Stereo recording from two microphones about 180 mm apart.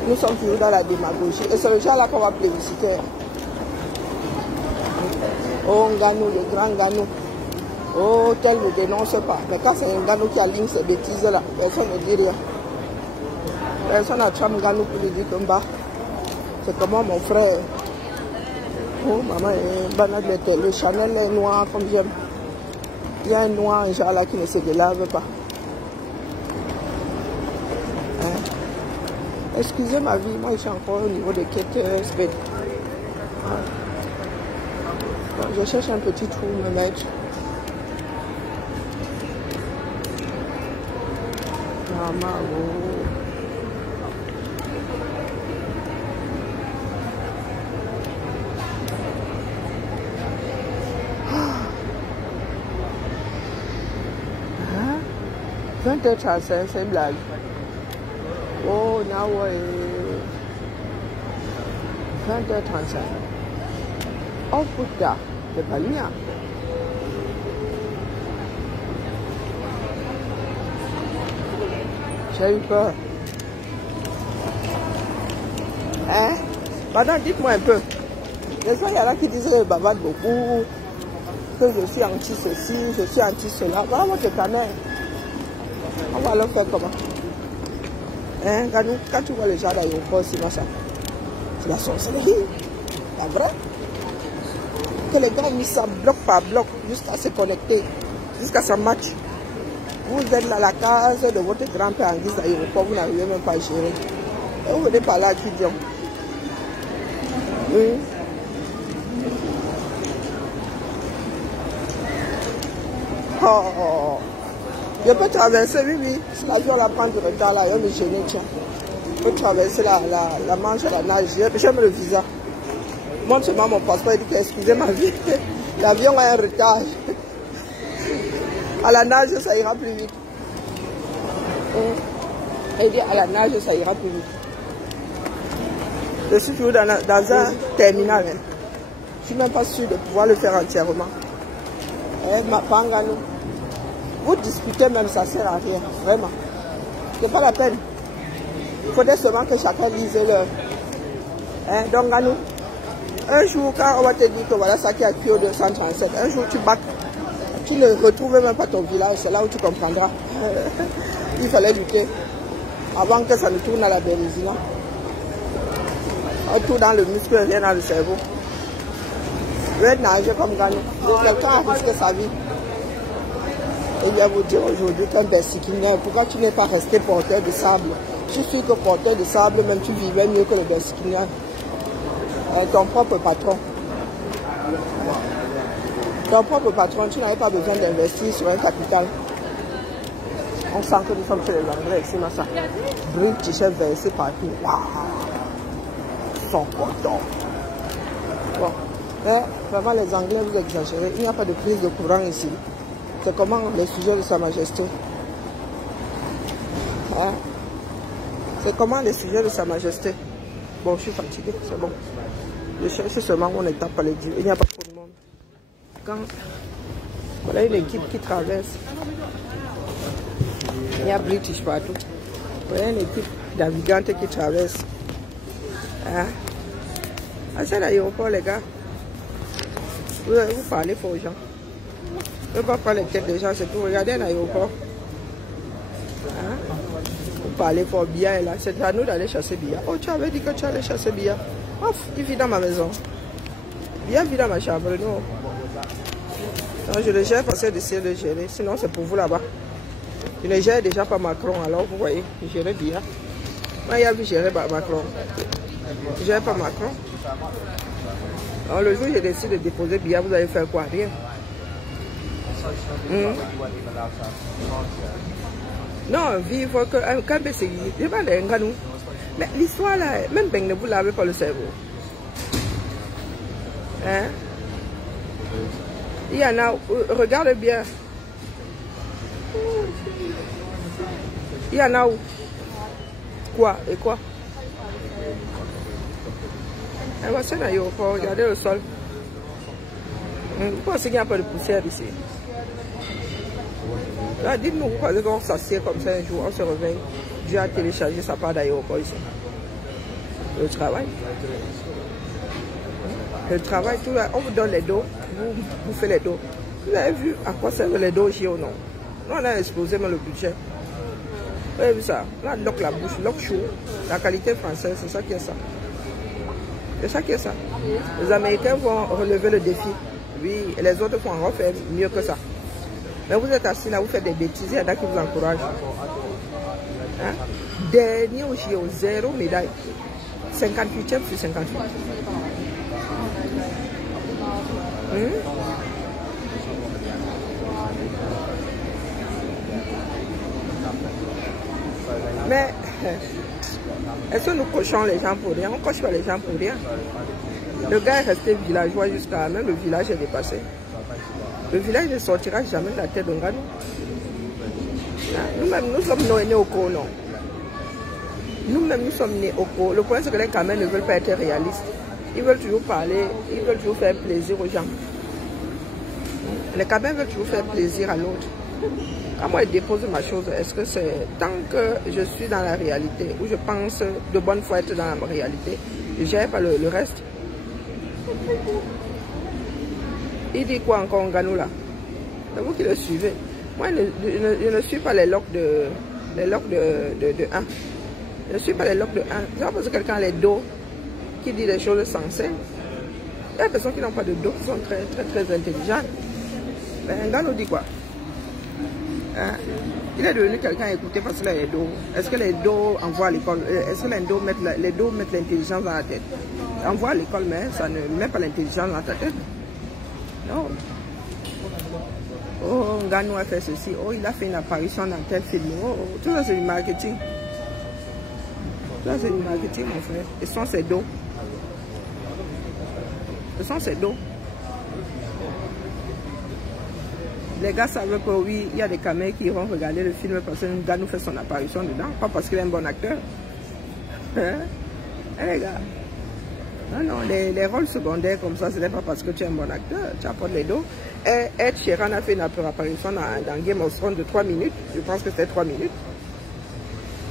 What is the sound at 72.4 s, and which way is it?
Speech, 25° right (ahead or behind).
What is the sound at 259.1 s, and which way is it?
Speech, 15° right (ahead or behind).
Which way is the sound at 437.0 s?
15° right (ahead or behind).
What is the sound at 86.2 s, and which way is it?
Speech, 25° right (ahead or behind).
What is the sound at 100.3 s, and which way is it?
Speech, 15° right (ahead or behind).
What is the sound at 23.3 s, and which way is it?
Speech, 20° right (ahead or behind).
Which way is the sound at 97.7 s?
25° right (ahead or behind).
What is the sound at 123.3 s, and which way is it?
Speech, 25° right (ahead or behind).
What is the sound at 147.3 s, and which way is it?
Speech, 25° right (ahead or behind).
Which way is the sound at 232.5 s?
Centre (ahead or behind).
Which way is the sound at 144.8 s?
20° right (ahead or behind).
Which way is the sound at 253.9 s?
15° right (ahead or behind).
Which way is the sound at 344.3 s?
15° right (ahead or behind).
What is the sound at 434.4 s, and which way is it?
Speech, 10° right (ahead or behind).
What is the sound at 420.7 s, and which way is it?
Speech, 10° right (ahead or behind).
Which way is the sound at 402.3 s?
15° right (ahead or behind).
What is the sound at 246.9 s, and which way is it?
Speech, centre (ahead or behind).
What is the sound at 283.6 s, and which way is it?
Speech, 10° right (ahead or behind).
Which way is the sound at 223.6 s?
Centre (ahead or behind).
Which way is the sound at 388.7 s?
5° right (ahead or behind).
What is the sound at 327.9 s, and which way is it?
Speech, 15° right (ahead or behind).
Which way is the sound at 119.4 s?
25° right (ahead or behind).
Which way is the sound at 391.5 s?
5° right (ahead or behind).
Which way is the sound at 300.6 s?
10° right (ahead or behind).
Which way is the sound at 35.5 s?
25° right (ahead or behind).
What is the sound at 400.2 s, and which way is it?
Speech, 15° right (ahead or behind).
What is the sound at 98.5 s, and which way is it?
A woman's voice, 10° right (ahead or behind).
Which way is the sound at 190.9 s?
20° right (ahead or behind).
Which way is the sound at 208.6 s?
20° right (ahead or behind).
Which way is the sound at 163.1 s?
20° right (ahead or behind).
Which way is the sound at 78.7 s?
15° right (ahead or behind).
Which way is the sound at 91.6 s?
25° right (ahead or behind).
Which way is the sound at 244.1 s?
5° right (ahead or behind).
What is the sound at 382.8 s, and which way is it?
Speech, 5° right (ahead or behind).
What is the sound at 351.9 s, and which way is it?
Speech, 15° right (ahead or behind).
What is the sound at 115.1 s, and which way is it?
Speech, 15° right (ahead or behind).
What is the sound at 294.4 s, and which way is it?
Speech, 10° right (ahead or behind).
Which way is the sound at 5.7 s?
25° right (ahead or behind).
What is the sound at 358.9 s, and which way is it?
Speech, 15° right (ahead or behind).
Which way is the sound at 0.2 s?
20° right (ahead or behind).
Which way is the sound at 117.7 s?
25° right (ahead or behind).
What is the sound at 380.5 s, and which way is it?
Speech, 10° right (ahead or behind).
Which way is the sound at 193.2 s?
20° right (ahead or behind).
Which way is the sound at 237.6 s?
10° right (ahead or behind).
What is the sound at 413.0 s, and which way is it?
Speech, 15° right (ahead or behind).